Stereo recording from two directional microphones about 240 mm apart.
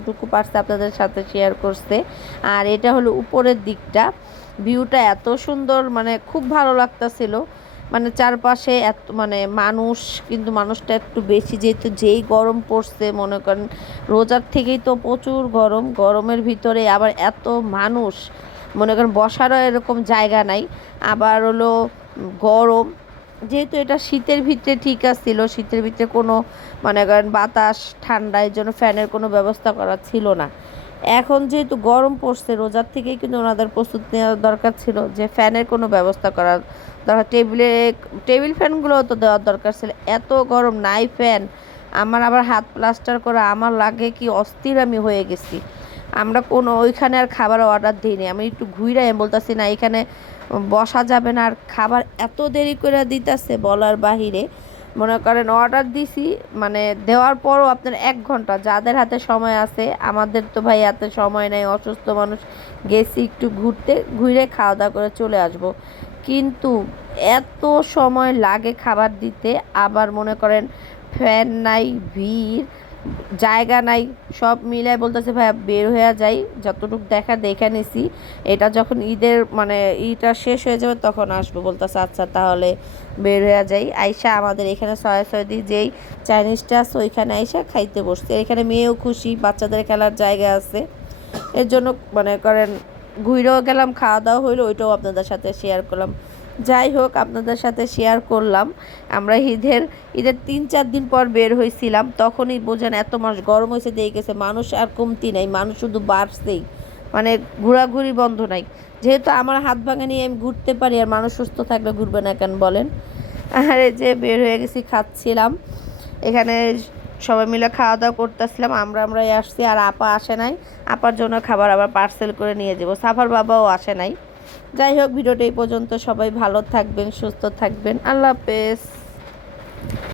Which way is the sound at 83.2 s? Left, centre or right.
Centre.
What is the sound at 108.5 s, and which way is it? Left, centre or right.
A woman's voice, centre.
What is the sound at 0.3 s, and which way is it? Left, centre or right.
A woman's voice, centre.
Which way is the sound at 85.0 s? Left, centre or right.
Centre.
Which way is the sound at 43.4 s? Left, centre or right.
Centre.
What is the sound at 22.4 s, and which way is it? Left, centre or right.
Speech, centre.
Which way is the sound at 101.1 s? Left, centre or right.
Centre.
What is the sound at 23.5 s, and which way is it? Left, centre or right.
Speech, left.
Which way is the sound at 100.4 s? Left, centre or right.
Left.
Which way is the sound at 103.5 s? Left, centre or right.
Left.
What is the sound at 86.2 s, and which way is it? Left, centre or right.
A woman's voice, left.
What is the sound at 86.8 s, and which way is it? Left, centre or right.
A woman's voice, left.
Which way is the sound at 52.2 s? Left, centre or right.
Left.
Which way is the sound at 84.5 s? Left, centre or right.
Left.